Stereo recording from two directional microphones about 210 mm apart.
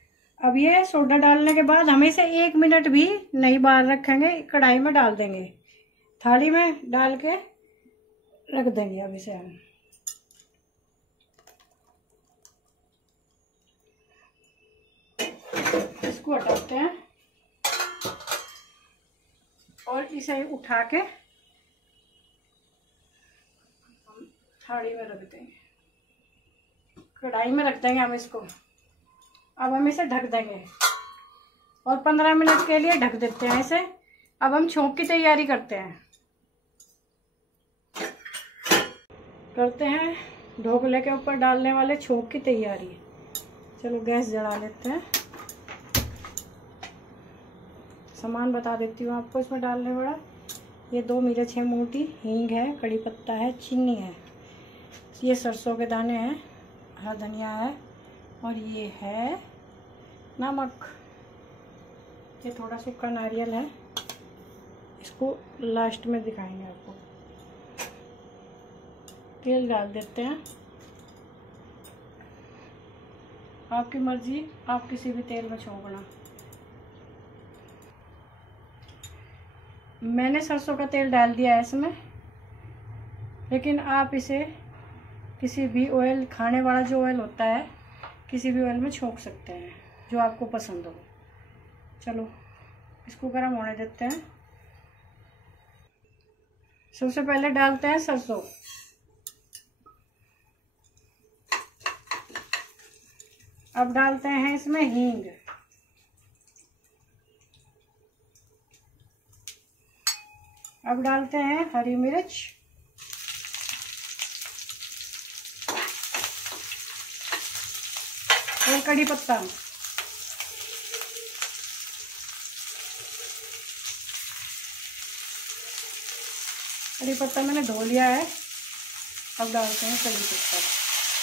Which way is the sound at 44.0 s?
10° left (ahead or behind).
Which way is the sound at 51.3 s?
30° left (ahead or behind).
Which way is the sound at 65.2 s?
25° left (ahead or behind).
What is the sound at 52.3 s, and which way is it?
Speech, 40° left (ahead or behind).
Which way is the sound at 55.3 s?
20° left (ahead or behind).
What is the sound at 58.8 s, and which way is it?
A woman's voice, 15° left (ahead or behind).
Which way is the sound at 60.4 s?
15° left (ahead or behind).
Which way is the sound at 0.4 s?
35° left (ahead or behind).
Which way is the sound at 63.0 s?
20° left (ahead or behind).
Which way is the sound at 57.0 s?
15° left (ahead or behind).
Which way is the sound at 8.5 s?
20° left (ahead or behind).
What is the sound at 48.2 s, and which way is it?
A woman's voice, 15° left (ahead or behind).